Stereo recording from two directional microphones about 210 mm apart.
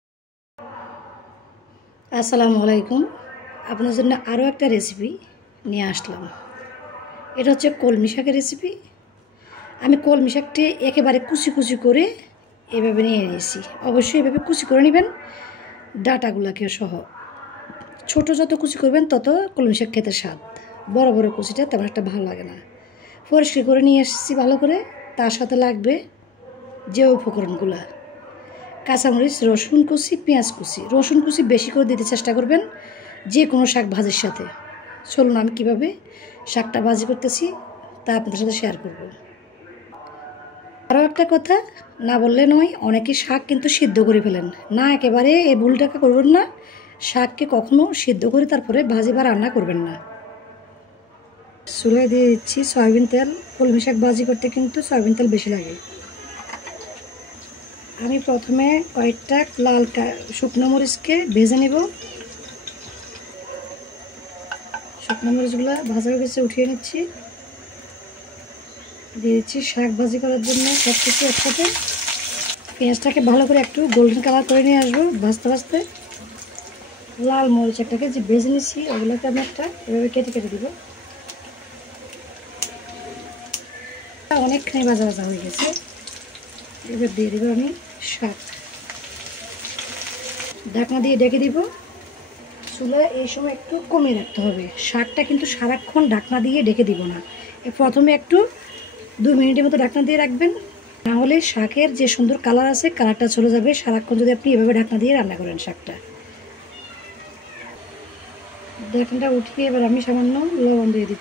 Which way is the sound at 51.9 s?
50° left (ahead or behind).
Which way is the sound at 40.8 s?
45° left (ahead or behind).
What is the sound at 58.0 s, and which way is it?
Speech, 50° left (ahead or behind).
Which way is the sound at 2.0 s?
45° left (ahead or behind).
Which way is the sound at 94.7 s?
40° left (ahead or behind).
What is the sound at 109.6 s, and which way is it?
Speech, 40° left (ahead or behind).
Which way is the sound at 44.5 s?
45° left (ahead or behind).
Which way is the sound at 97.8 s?
45° left (ahead or behind).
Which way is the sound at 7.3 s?
45° left (ahead or behind).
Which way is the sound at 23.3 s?
45° left (ahead or behind).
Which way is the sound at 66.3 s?
40° left (ahead or behind).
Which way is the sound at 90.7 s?
45° left (ahead or behind).